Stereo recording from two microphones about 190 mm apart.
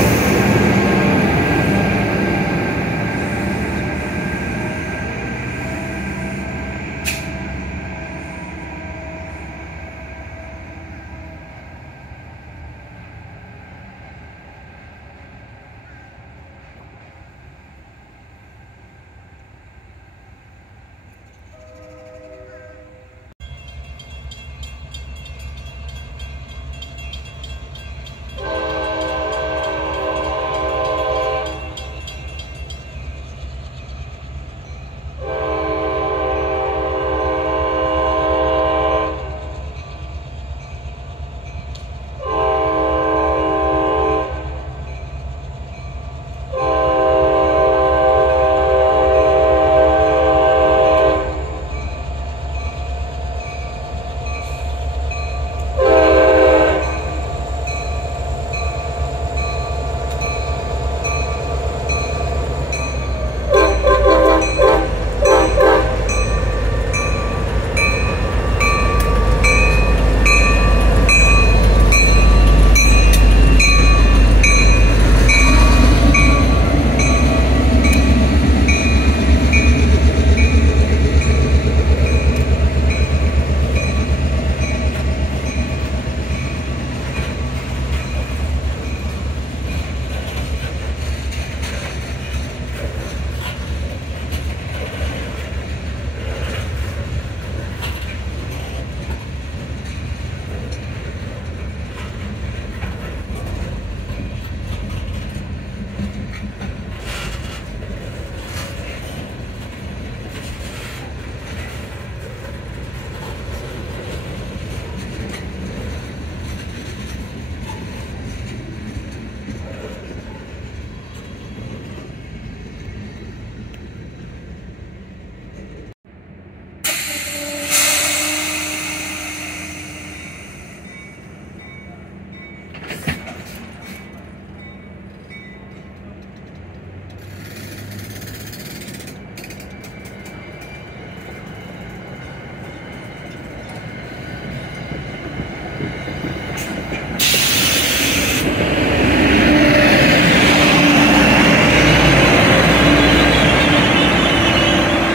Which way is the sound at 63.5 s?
20° right (ahead or behind).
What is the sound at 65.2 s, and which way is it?
Train, 20° right (ahead or behind).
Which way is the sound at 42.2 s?
30° right (ahead or behind).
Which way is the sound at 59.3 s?
25° right (ahead or behind).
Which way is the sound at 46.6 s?
30° right (ahead or behind).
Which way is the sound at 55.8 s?
25° right (ahead or behind).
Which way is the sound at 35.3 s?
30° right (ahead or behind).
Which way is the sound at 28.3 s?
25° right (ahead or behind).